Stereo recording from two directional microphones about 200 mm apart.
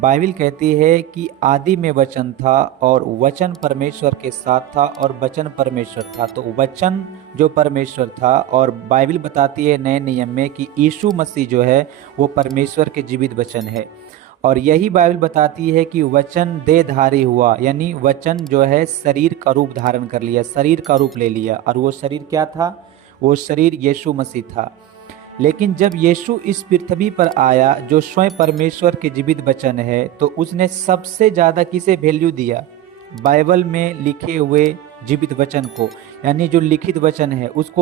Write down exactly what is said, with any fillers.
Bible कहती है कि आदि में वचन था और वचन परमेश्वर के साथ था और वचन परमेश्वर था। तो वचन जो परमेश्वर था, और बाइबिल बताती है नए नियम में कि यीशु मसीह जो है वो परमेश्वर के जीवित वचन है। और यही बाइबिल बताती है कि वचन देहधारी हुआ, यानी वचन जो है शरीर का रूप धारण कर लिया, शरीर का रूप ले लिया। और वो शरीर क्या था? वो शरीर यीशु मसीह था। लेकिन जब यीशु इस पृथ्वी पर आया जो स्वयं परमेश्वर के जीवित वचन है, तो उसने सबसे ज़्यादा किसे वैल्यू दिया? बाइबल में लिखे हुए जीवित वचन को, यानी जो लिखित वचन है उसको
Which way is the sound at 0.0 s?
40° right (ahead or behind).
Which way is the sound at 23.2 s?
40° right (ahead or behind).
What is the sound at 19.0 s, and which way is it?
Speech, 40° right (ahead or behind).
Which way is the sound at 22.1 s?
20° right (ahead or behind).